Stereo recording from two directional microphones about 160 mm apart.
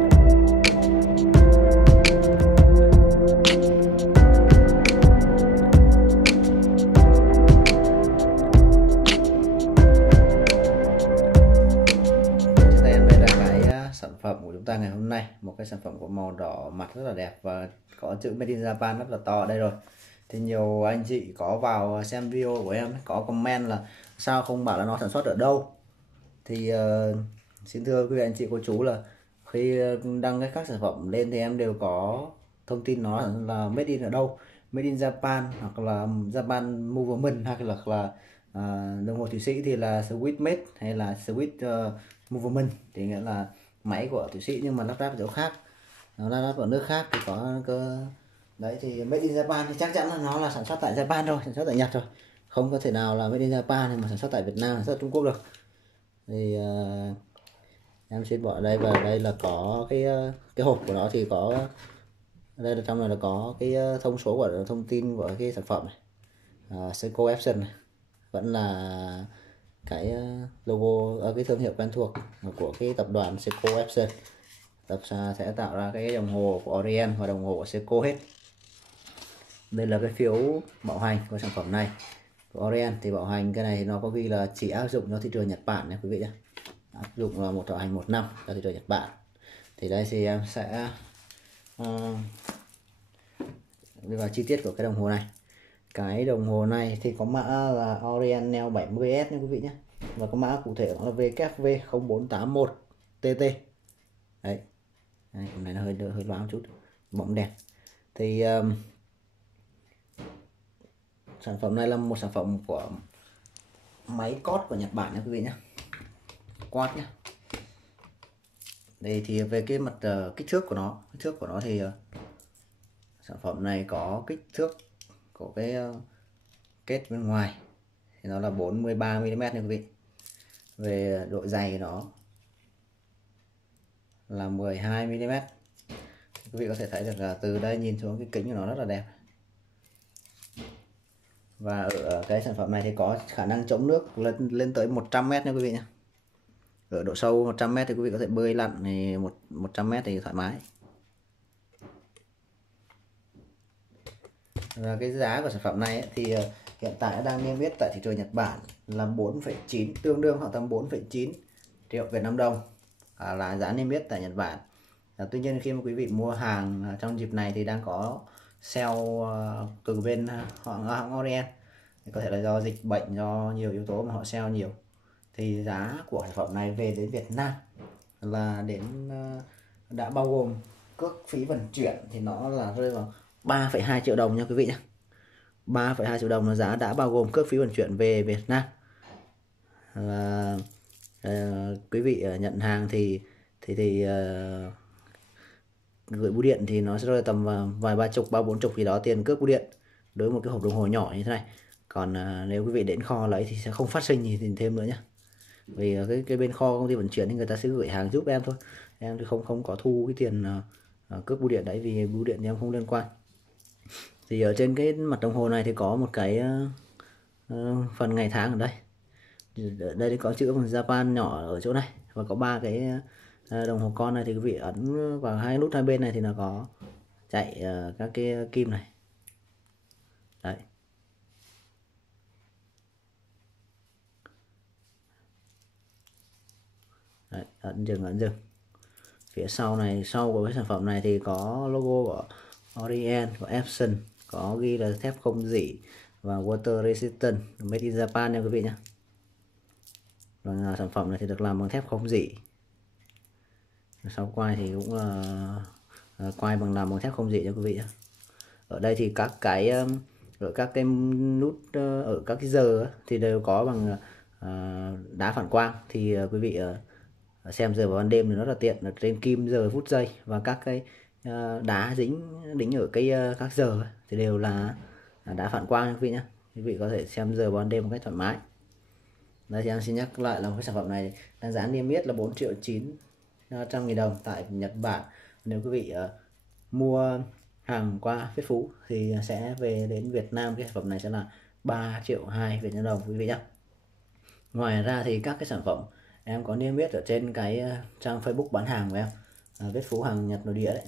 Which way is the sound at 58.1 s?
35° right (ahead or behind).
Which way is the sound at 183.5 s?
10° left (ahead or behind).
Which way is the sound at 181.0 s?
25° left (ahead or behind).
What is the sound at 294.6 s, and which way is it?
Speech, 5° right (ahead or behind).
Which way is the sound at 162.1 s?
5° left (ahead or behind).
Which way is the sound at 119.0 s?
5° left (ahead or behind).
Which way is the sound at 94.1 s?
5° right (ahead or behind).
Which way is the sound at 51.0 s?
Centre (ahead or behind).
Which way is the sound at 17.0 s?
5° right (ahead or behind).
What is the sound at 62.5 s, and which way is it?
Speech, 30° right (ahead or behind).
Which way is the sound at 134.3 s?
5° right (ahead or behind).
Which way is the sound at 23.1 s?
Centre (ahead or behind).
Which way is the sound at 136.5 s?
Centre (ahead or behind).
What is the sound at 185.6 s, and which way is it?
Speech, 5° left (ahead or behind).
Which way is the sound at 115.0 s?
10° left (ahead or behind).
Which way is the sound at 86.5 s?
10° left (ahead or behind).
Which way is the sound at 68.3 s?
30° right (ahead or behind).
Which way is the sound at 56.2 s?
25° right (ahead or behind).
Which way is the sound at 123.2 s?
5° right (ahead or behind).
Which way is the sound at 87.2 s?
20° right (ahead or behind).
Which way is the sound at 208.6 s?
10° left (ahead or behind).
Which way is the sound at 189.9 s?
5° left (ahead or behind).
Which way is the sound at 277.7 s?
10° left (ahead or behind).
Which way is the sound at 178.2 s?
Centre (ahead or behind).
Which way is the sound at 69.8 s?
35° right (ahead or behind).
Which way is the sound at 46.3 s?
30° right (ahead or behind).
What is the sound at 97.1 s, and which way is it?
Speech, 40° right (ahead or behind).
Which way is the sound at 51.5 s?
20° right (ahead or behind).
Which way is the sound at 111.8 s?
15° right (ahead or behind).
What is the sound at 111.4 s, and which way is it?
Speech, 35° right (ahead or behind).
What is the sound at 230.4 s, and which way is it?
Speech, 5° left (ahead or behind).